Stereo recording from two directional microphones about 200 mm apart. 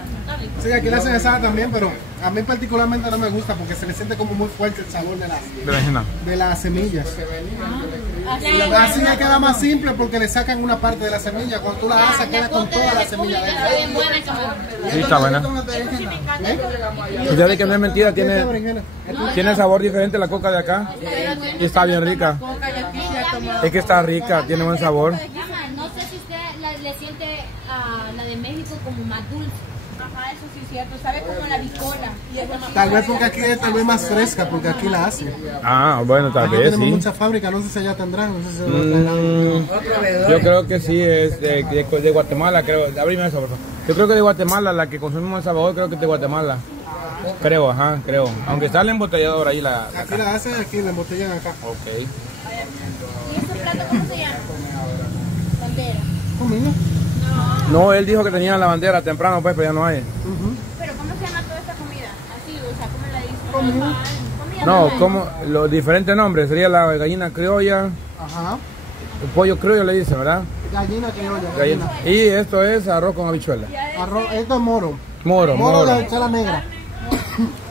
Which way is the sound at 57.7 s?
15° right (ahead or behind).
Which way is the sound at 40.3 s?
25° right (ahead or behind).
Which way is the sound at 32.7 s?
40° left (ahead or behind).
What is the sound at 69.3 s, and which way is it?
Speech, 20° right (ahead or behind).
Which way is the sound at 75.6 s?
20° left (ahead or behind).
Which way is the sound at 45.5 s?
25° right (ahead or behind).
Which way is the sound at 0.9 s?
55° left (ahead or behind).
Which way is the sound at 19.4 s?
10° right (ahead or behind).